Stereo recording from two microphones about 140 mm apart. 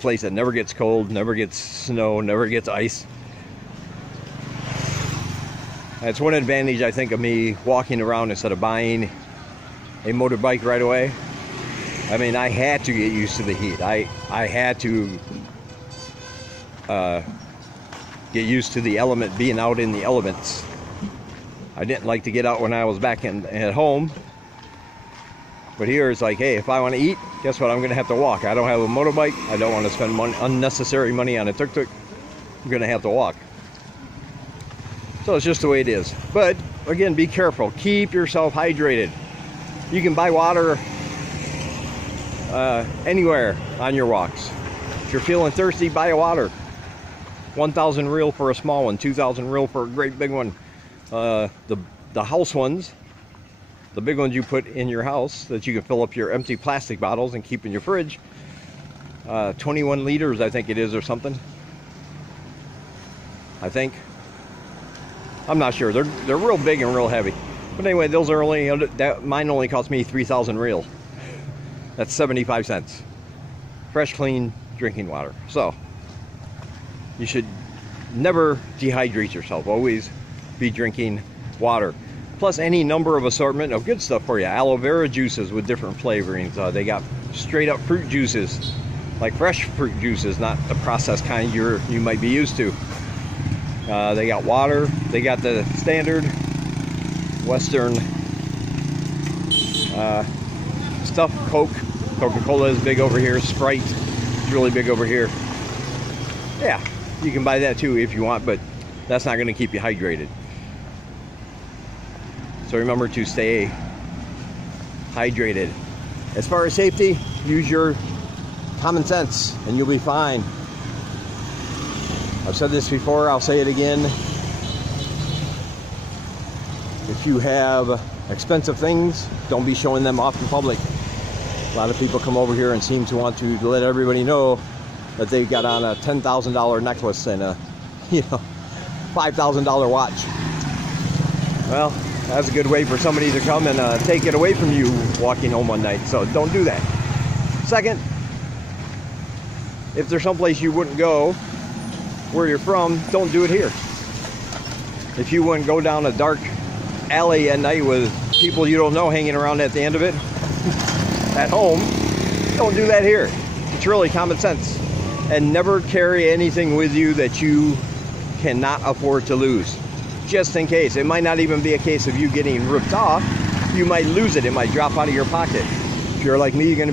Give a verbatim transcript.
place that never gets cold, never gets snow, never gets ice. That's one advantage, I think, of me walking around instead of buying a motorbike right away. I mean, I had to get used to the heat. I, I had to uh, get used to the element, being out in the elements. I didn't like to get out when I was back in, at home. But here it's like, hey, if I want to eat, guess what? I'm going to have to walk. I don't have a motorbike. I don't want to spend money, unnecessary money on a tuk-tuk. I'm going to have to walk. So it's just the way it is. But again, be careful. Keep yourself hydrated. You can buy water uh, anywhere on your walks. If you're feeling thirsty, buy a water. one thousand real for a small one, two thousand real for a great big one. Uh, the, the house ones, the big ones you put in your house that you can fill up your empty plastic bottles and keep in your fridge. Uh, twenty-one liters, I think it is, or something. I think. I'm not sure. They're they're real big and real heavy. But anyway, those are only, that, mine only cost me three thousand real. That's seventy-five cents. Fresh, clean drinking water. So, you should never dehydrate yourself. Always be drinking water. Plus any number of assortment of good stuff for you. Aloe vera juices with different flavorings. Uh, they got straight up fruit juices. Like fresh fruit juices, not the processed kind you're, you might be used to. Uh, they got water. They got the standard Western uh, stuff. Coke. Coca-Cola is big over here. Sprite is really big over here. Yeah, you can buy that too if you want, but that's not going to keep you hydrated. So remember to stay hydrated. As far as safety, use your common sense and you'll be fine. I've said this before, I'll say it again. If you have expensive things, don't be showing them off in public. A lot of people come over here and seem to want to let everybody know that they've got on a ten thousand dollar necklace and a, you know, five thousand dollar watch. Well, that's a good way for somebody to come and uh, take it away from you walking home one night. So don't do that. Second, if there's someplace you wouldn't go where you're from, don't do it here. If you wouldn't go down a dark alley at night with people you don't know hanging around at the end of it at home, don't do that here. It's really common sense. And never carry anything with you that you cannot afford to lose. Just in case. It might not even be a case of you getting ripped off. You might lose it. It might drop out of your pocket. If you're like me, you're going to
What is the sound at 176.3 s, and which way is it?
Speech, 20° left (ahead or behind).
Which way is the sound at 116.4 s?
20° left (ahead or behind).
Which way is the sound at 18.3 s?
Centre (ahead or behind).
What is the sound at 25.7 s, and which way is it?
Speech, centre (ahead or behind).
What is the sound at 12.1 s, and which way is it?
Speech, 5° left (ahead or behind).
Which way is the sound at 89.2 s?
5° right (ahead or behind).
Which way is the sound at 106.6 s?
10° left (ahead or behind).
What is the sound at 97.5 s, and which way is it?
Speech, 5° right (ahead or behind).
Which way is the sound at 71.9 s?
Centre (ahead or behind).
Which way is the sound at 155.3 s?
5° left (ahead or behind).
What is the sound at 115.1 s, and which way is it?
Speech, 5° left (ahead or behind).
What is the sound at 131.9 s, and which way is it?
Speech, 40° left (ahead or behind).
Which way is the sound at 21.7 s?
Centre (ahead or behind).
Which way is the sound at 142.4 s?
15° left (ahead or behind).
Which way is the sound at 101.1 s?
5° left (ahead or behind).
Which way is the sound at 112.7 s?
Centre (ahead or behind).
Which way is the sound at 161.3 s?
10° left (ahead or behind).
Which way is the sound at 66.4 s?
5° left (ahead or behind).